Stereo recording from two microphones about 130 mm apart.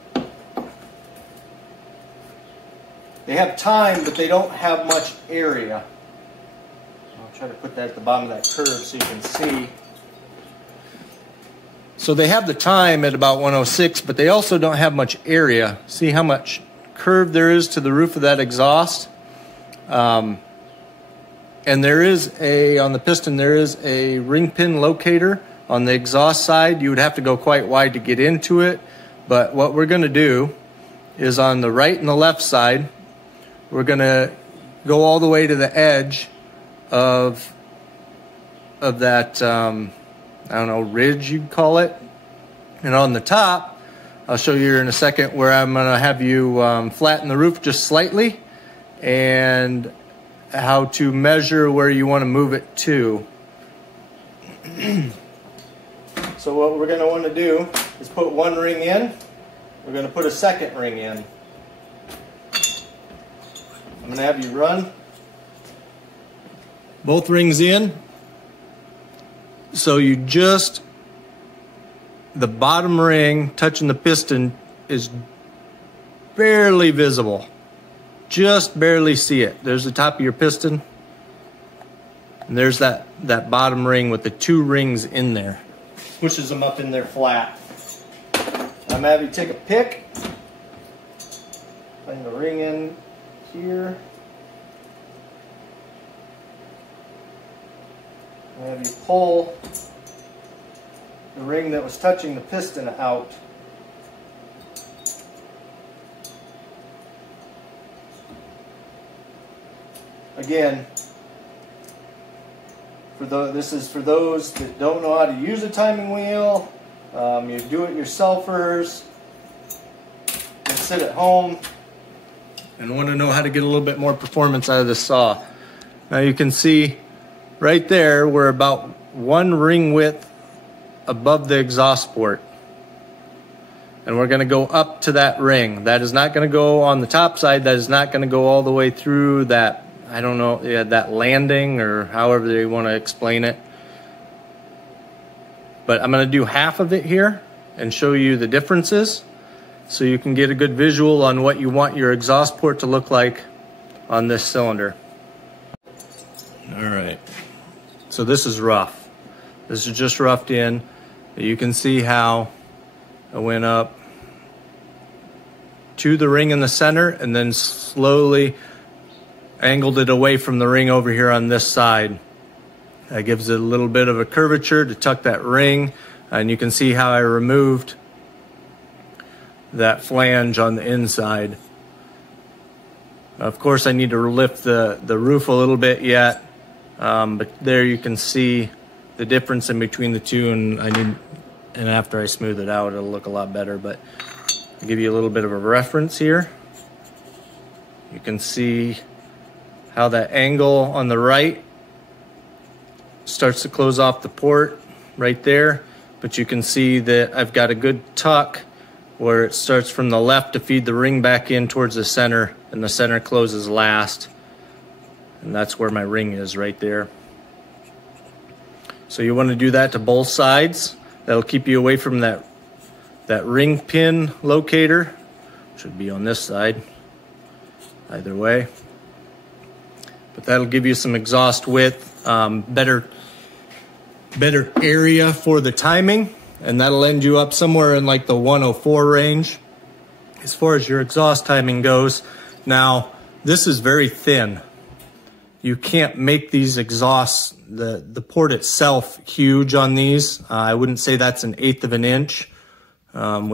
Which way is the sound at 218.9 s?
5° left (ahead or behind).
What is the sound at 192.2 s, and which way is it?
Speech, 15° left (ahead or behind).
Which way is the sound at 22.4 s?
30° left (ahead or behind).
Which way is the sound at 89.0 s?
25° left (ahead or behind).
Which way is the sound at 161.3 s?
5° left (ahead or behind).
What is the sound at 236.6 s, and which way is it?
Speech, 35° left (ahead or behind).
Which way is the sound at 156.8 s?
90° left.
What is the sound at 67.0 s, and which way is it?
A man's voice, 90° left.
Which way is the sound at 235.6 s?
20° left (ahead or behind).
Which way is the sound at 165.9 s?
5° left (ahead or behind).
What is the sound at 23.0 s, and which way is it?
Speech, 30° left (ahead or behind).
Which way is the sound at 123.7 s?
60° left (ahead or behind).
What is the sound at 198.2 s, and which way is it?
Cutlery, centre (ahead or behind).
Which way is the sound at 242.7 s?
30° left (ahead or behind).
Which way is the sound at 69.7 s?
5° left (ahead or behind).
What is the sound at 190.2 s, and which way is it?
Speech, 60° left (ahead or behind).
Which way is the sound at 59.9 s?
25° left (ahead or behind).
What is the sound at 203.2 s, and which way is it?
Cutlery, 5° left (ahead or behind).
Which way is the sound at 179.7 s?
10° left (ahead or behind).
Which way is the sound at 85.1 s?
25° left (ahead or behind).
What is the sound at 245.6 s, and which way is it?
Speech, 20° left (ahead or behind).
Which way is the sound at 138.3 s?
10° right (ahead or behind).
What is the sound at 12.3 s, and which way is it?
A man's voice, 25° left (ahead or behind).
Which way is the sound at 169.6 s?
10° left (ahead or behind).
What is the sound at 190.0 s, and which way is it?
Speech, 30° left (ahead or behind).